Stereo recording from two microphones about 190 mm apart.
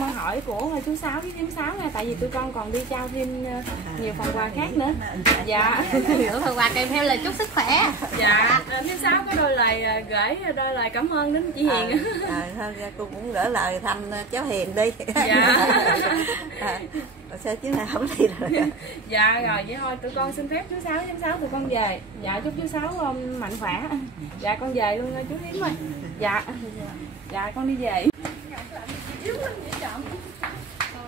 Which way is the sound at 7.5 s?
20° left (ahead or behind).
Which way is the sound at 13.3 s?
15° right (ahead or behind).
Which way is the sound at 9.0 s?
60° left (ahead or behind).